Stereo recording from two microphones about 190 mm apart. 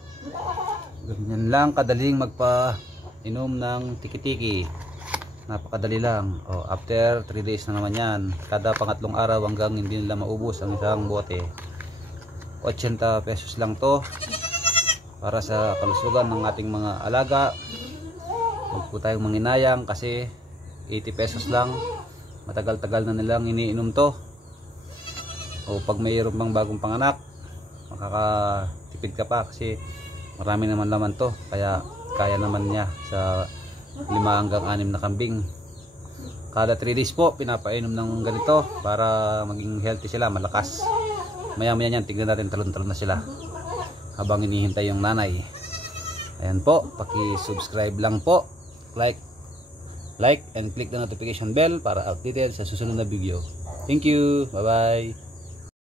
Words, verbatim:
Ganyan lang kadaling magpa-inom ng tiki-tiki. Napakadali lang. Oh, after three days na naman yan. Kada pangatlong araw hanggang hindi nila maubos ang isang bote. eighty pesos lang to. Para sa kalusugan ng ating mga alaga. Huwag po tayong manginayang kasi eighty pesos lang. Matagal-tagal na nilang iniinom to. O pag mayroon bang bagong panganak, makakatipid ka pa kasi marami naman laman to. Kaya kaya naman niya sa lima hanggang anim na kambing. Kada three days po pinapainom ng ganito para maging healthy sila, malakas. Maya maya yan, tignan natin, talon-talon na sila habang hinihintay yung nanay. Ayan po, paki-subscribe lang po, like like and click the notification bell para updated sa susunod na video. Thank you, bye bye.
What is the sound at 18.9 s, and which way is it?
Speech, 20° right (ahead or behind).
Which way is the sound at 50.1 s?
35° right (ahead or behind).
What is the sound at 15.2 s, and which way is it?
Speech, 20° right (ahead or behind).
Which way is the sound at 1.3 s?
15° right (ahead or behind).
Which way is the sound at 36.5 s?
20° right (ahead or behind).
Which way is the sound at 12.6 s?
20° right (ahead or behind).